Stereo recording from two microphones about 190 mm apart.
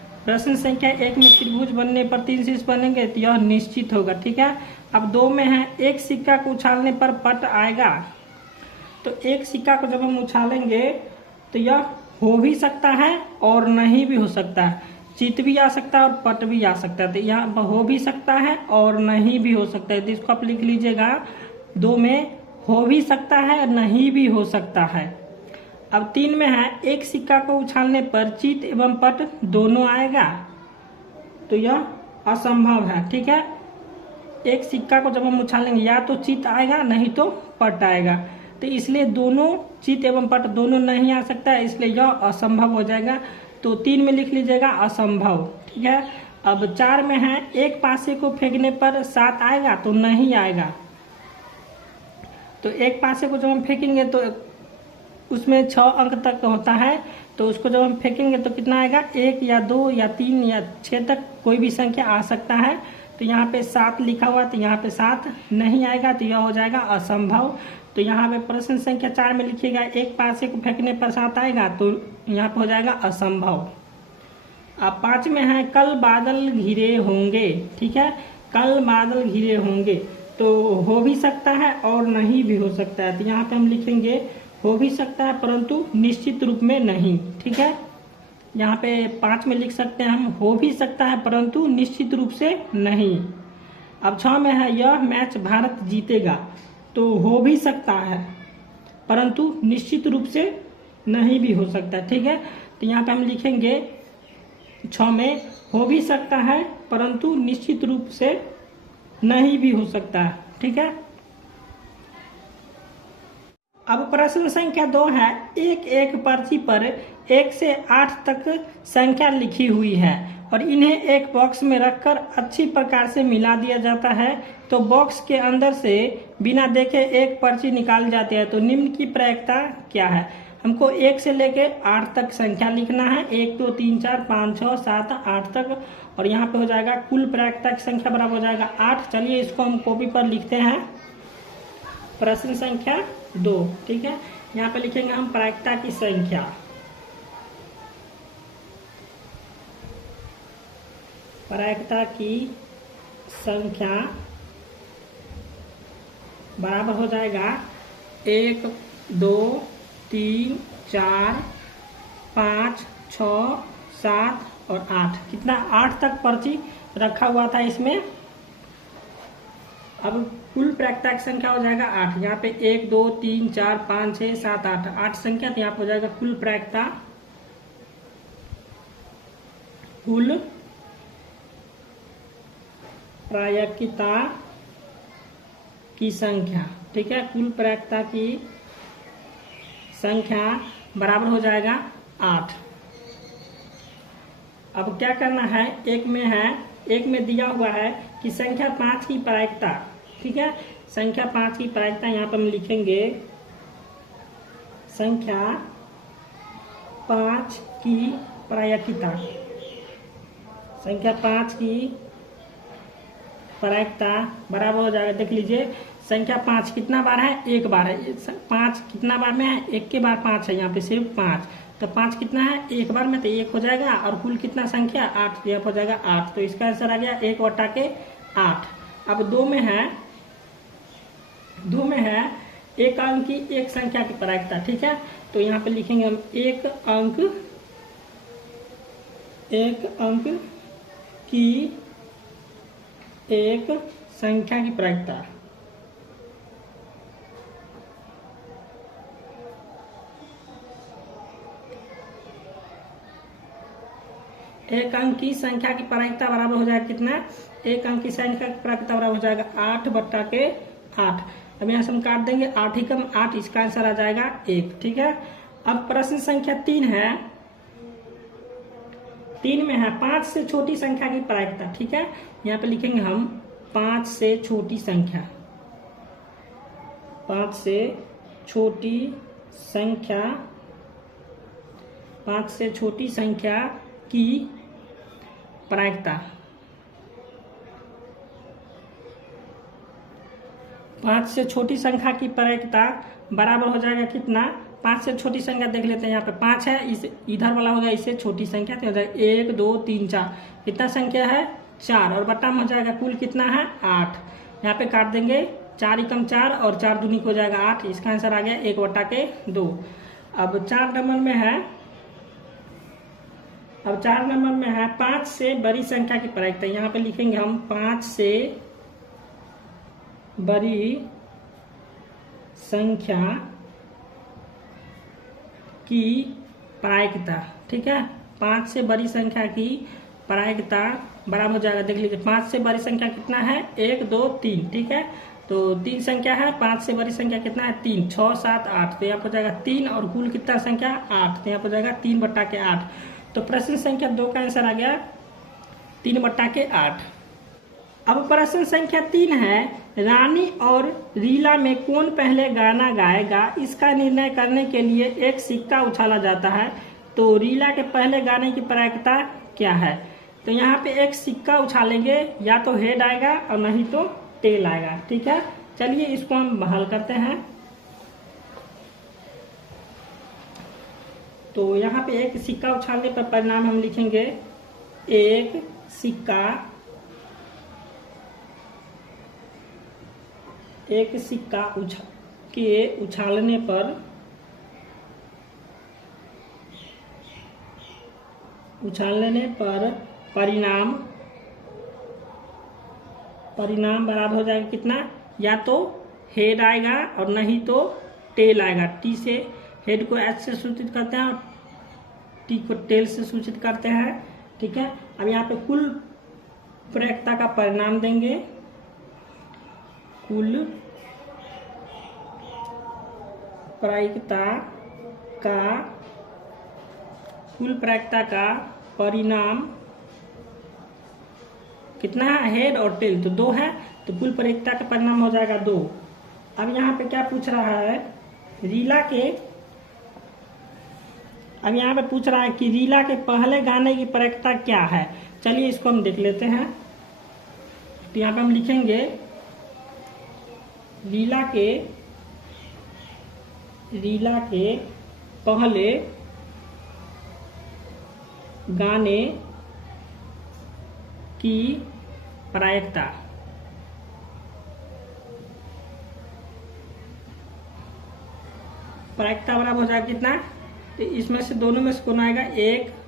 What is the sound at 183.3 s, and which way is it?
A woman's voice, 45° right (ahead or behind).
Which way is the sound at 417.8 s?
50° right (ahead or behind).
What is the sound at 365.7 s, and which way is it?
A woman's voice, 50° right (ahead or behind).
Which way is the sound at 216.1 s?
50° right (ahead or behind).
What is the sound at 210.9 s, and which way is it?
Speech, 50° right (ahead or behind).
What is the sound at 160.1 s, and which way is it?
Speech, 55° right (ahead or behind).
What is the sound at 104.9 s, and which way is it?
A woman's voice, 45° right (ahead or behind).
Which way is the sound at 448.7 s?
45° right (ahead or behind).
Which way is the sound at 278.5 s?
60° right (ahead or behind).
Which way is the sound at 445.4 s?
40° right (ahead or behind).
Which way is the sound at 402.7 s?
50° right (ahead or behind).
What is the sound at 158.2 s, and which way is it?
Speech, 55° right (ahead or behind).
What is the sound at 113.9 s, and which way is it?
A woman's voice, 45° right (ahead or behind).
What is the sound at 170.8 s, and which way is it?
Speech, 55° right (ahead or behind).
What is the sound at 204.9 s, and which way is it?
Speech, 50° right (ahead or behind).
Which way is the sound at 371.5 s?
55° right (ahead or behind).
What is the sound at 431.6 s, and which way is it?
A woman's voice, 45° right (ahead or behind).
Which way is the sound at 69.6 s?
45° right (ahead or behind).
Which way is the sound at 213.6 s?
45° right (ahead or behind).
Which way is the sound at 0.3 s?
50° right (ahead or behind).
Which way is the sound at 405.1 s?
55° right (ahead or behind).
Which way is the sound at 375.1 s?
50° right (ahead or behind).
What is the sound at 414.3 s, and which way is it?
A woman's voice, 40° right (ahead or behind).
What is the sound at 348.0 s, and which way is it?
A woman's voice, 50° right (ahead or behind).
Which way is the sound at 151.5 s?
45° right (ahead or behind).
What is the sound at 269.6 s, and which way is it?
A woman's voice, 50° right (ahead or behind).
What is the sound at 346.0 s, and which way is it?
Speech, 50° right (ahead or behind).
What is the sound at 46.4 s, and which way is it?
Speech, 50° right (ahead or behind).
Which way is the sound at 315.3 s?
50° right (ahead or behind).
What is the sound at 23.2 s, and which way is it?
Speech, 45° right (ahead or behind).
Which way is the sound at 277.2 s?
45° right (ahead or behind).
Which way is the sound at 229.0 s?
50° right (ahead or behind).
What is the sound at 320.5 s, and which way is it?
A woman's voice, 40° right (ahead or behind).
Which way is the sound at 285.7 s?
50° right (ahead or behind).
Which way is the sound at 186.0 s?
50° right (ahead or behind).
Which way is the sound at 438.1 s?
50° right (ahead or behind).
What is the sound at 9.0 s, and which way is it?
A man's voice, 45° right (ahead or behind).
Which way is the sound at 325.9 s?
50° right (ahead or behind).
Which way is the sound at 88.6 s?
50° right (ahead or behind).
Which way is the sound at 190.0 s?
50° right (ahead or behind).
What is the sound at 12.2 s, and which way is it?
A man's voice, 50° right (ahead or behind).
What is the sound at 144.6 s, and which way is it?
Speech, 55° right (ahead or behind).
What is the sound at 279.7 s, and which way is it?
Speech, 45° right (ahead or behind).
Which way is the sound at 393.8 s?
45° right (ahead or behind).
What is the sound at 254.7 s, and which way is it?
Speech, 50° right (ahead or behind).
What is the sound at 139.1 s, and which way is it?
Speech, 45° right (ahead or behind).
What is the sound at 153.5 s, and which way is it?
Speech, 45° right (ahead or behind).